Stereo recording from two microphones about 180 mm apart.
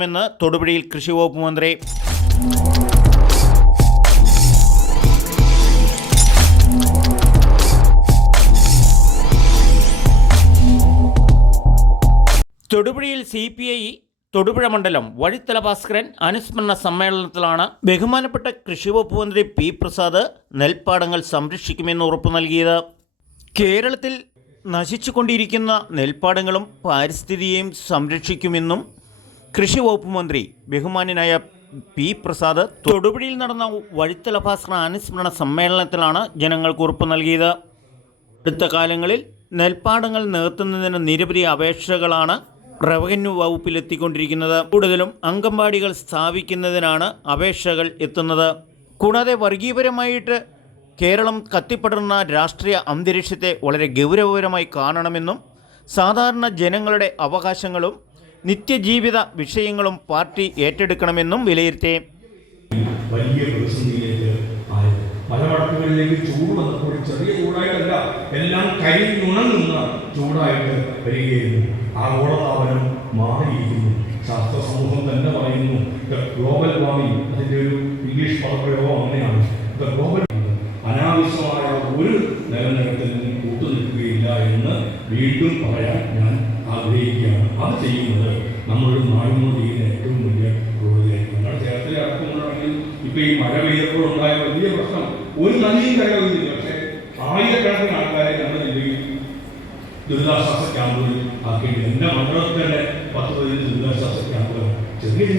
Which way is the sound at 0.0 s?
40° left (ahead or behind).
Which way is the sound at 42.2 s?
30° left (ahead or behind).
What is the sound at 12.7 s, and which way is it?
Speech, 40° left (ahead or behind).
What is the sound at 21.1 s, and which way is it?
Speech, 35° left (ahead or behind).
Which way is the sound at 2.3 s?
Centre (ahead or behind).